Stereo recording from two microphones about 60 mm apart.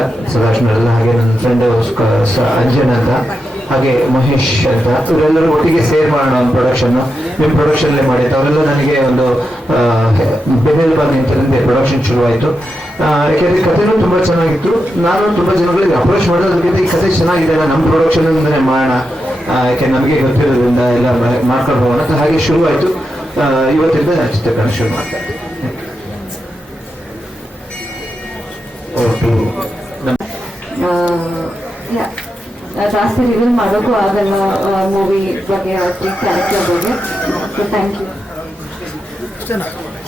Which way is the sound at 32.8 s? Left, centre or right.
Centre.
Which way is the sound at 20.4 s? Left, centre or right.
Centre.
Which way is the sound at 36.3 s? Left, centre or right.
Centre.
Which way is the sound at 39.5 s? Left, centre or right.
Left.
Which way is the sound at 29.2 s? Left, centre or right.
Centre.